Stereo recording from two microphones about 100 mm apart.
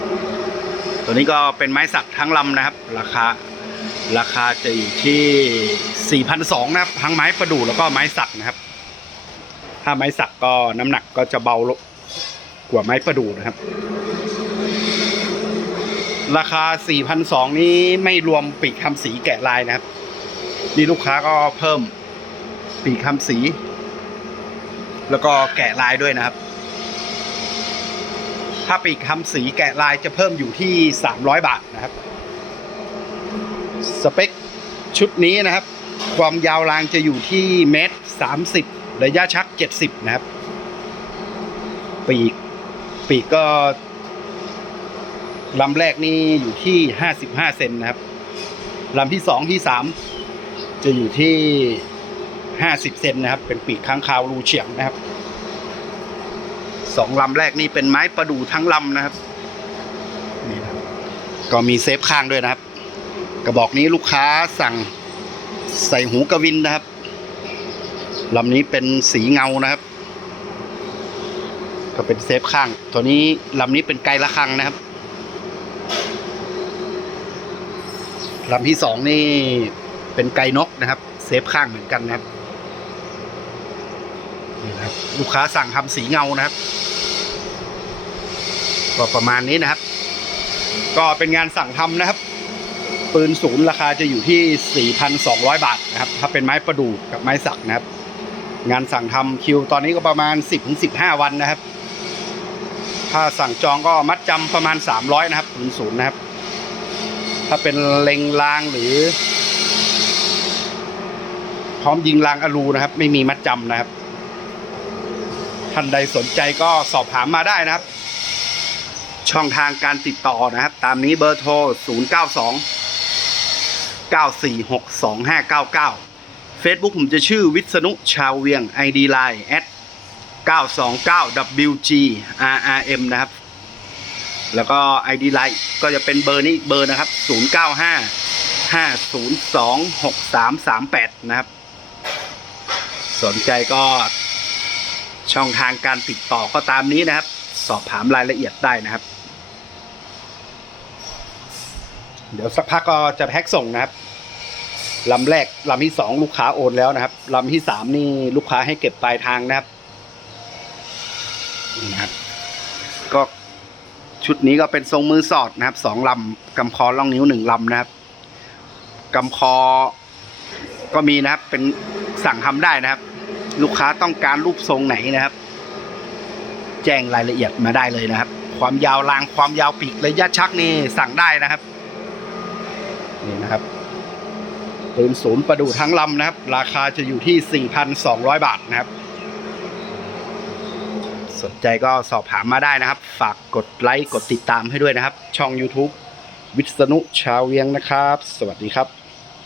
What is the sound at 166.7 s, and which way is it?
Speech, 10° right (ahead or behind).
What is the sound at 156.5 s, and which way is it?
Speech, 10° left (ahead or behind).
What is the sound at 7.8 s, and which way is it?
Speech, 5° right (ahead or behind).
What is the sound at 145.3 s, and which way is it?
Speech, 5° left (ahead or behind).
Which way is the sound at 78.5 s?
25° right (ahead or behind).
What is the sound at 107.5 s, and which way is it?
Speech, 10° right (ahead or behind).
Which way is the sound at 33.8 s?
15° right (ahead or behind).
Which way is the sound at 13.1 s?
30° right (ahead or behind).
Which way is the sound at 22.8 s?
10° right (ahead or behind).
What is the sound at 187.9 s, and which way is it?
Speech, 20° right (ahead or behind).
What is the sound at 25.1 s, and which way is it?
A man's voice, 25° right (ahead or behind).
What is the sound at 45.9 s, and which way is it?
Speech, 25° right (ahead or behind).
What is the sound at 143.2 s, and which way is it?
Speech, 10° left (ahead or behind).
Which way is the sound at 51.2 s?
25° right (ahead or behind).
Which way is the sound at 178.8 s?
20° right (ahead or behind).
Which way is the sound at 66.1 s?
30° right (ahead or behind).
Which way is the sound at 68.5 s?
10° right (ahead or behind).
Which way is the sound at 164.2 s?
5° right (ahead or behind).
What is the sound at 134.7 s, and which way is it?
Speech, 5° right (ahead or behind).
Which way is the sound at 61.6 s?
20° right (ahead or behind).